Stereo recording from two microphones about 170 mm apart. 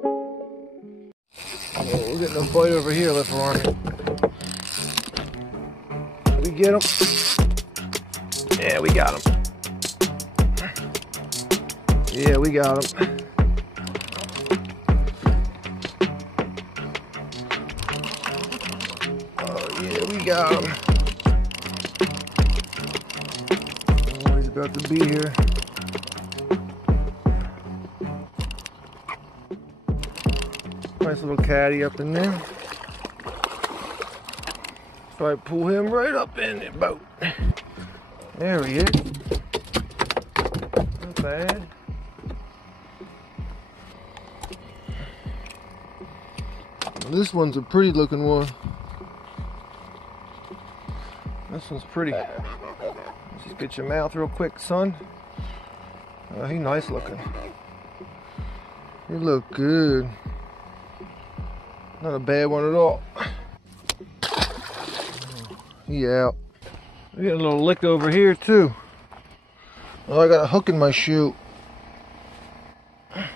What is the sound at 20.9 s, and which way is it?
Music, centre (ahead or behind).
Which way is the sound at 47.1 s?
25° left (ahead or behind).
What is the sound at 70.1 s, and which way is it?
Speech, centre (ahead or behind).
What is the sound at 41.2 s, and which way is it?
Speech, 15° right (ahead or behind).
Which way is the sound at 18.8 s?
Centre (ahead or behind).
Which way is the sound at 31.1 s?
10° right (ahead or behind).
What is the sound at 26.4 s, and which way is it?
Music, centre (ahead or behind).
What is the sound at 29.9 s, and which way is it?
Music, centre (ahead or behind).